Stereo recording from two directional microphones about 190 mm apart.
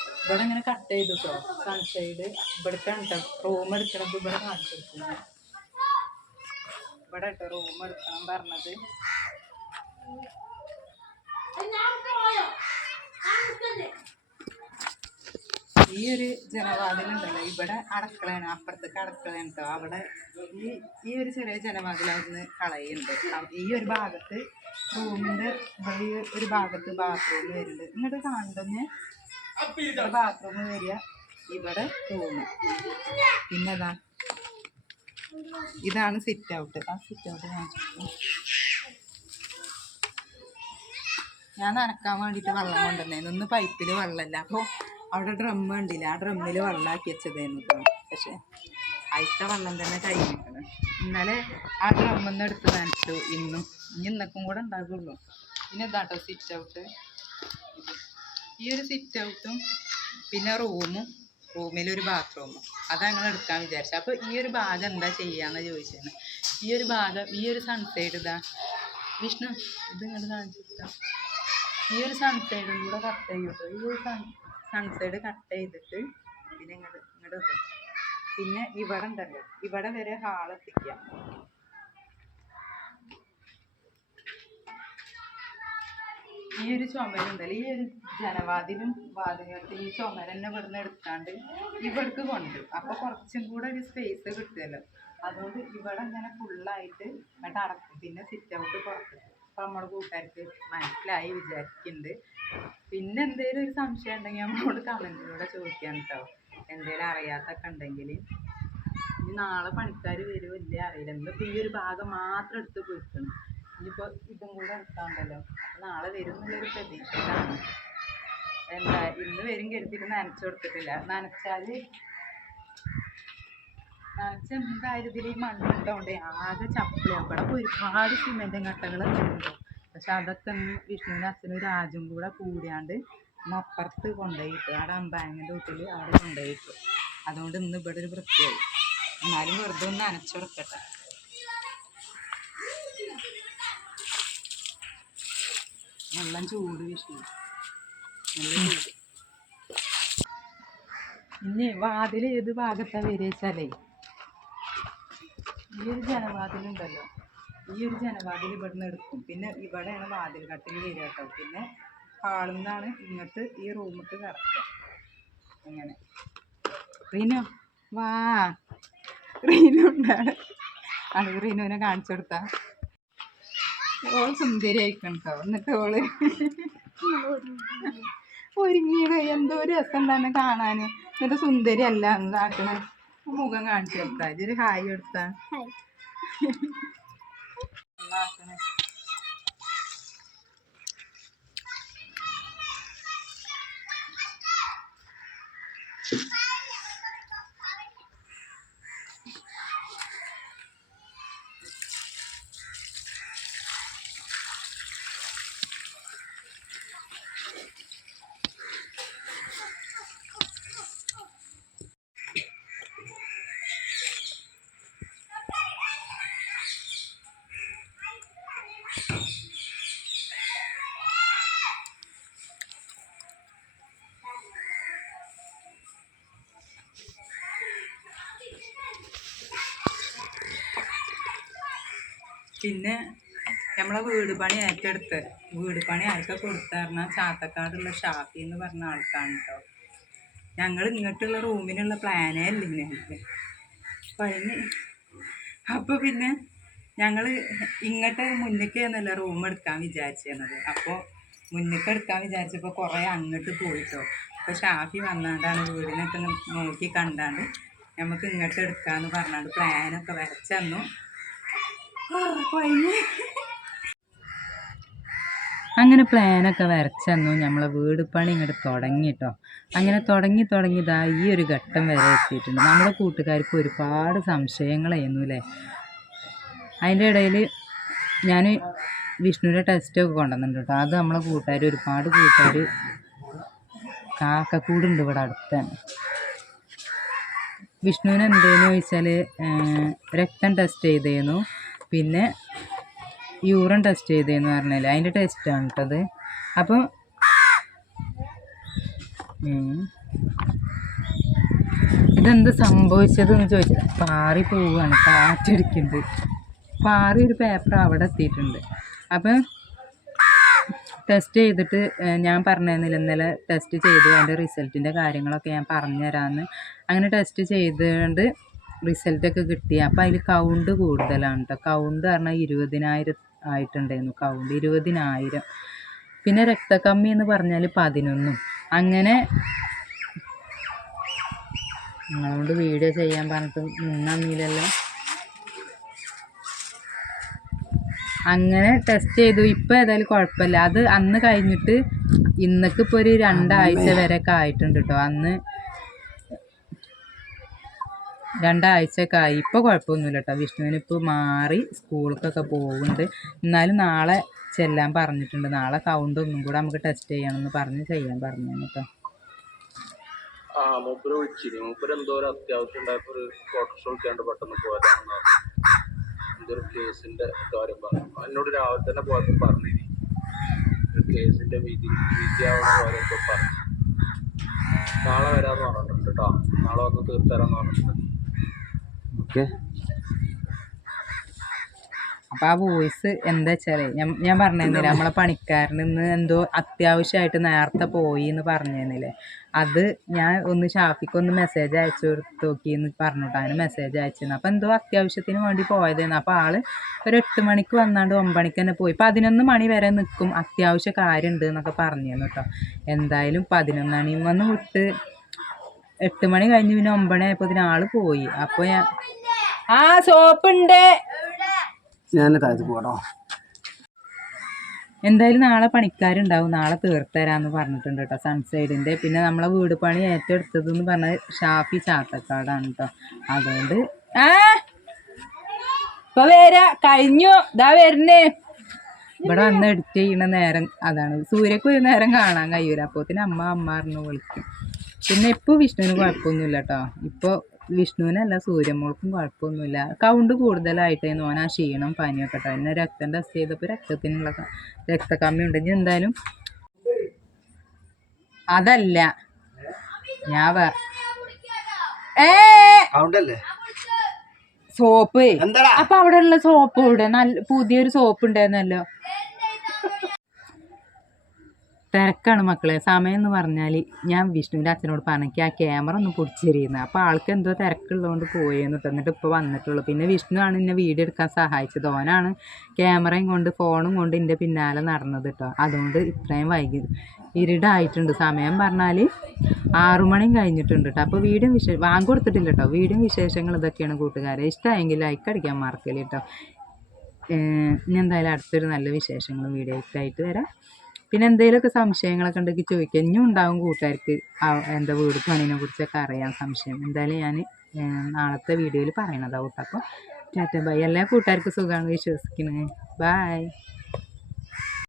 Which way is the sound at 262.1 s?
20° left (ahead or behind).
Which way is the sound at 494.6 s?
10° left (ahead or behind).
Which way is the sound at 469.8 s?
60° left (ahead or behind).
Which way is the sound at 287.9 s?
25° left (ahead or behind).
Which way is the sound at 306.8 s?
Centre (ahead or behind).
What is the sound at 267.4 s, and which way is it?
Speech, 25° left (ahead or behind).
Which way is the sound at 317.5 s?
70° left (ahead or behind).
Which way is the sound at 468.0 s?
25° left (ahead or behind).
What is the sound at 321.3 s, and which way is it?
Speech, centre (ahead or behind).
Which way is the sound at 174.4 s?
10° left (ahead or behind).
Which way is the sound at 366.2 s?
50° right (ahead or behind).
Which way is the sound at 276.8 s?
Centre (ahead or behind).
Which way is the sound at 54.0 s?
10° left (ahead or behind).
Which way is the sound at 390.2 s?
Centre (ahead or behind).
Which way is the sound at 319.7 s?
Centre (ahead or behind).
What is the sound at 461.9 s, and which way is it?
Speech, centre (ahead or behind).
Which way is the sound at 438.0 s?
Centre (ahead or behind).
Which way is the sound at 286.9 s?
45° right (ahead or behind).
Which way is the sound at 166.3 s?
5° left (ahead or behind).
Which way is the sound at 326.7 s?
Centre (ahead or behind).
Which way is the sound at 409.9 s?
80° left.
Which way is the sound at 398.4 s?
Centre (ahead or behind).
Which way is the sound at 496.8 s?
65° left (ahead or behind).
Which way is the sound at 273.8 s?
Centre (ahead or behind).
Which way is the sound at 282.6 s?
45° right (ahead or behind).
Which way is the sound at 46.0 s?
15° right (ahead or behind).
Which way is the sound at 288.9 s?
Centre (ahead or behind).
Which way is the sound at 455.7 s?
Centre (ahead or behind).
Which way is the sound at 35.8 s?
5° left (ahead or behind).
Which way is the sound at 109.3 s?
5° left (ahead or behind).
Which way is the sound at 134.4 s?
50° right (ahead or behind).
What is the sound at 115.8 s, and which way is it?
Speech, centre (ahead or behind).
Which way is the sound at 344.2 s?
Centre (ahead or behind).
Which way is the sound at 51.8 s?
Centre (ahead or behind).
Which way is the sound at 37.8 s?
45° right (ahead or behind).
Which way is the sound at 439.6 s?
Centre (ahead or behind).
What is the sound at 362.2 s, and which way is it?
Speech, 10° right (ahead or behind).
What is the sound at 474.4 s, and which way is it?
Speech, 5° right (ahead or behind).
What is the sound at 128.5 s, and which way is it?
Speech, centre (ahead or behind).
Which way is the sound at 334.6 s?
40° right (ahead or behind).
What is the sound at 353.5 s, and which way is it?
Speech, centre (ahead or behind).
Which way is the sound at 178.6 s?
10° left (ahead or behind).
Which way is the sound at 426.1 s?
75° left (ahead or behind).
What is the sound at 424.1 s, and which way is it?
Speech, 70° left (ahead or behind).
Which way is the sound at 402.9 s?
Centre (ahead or behind).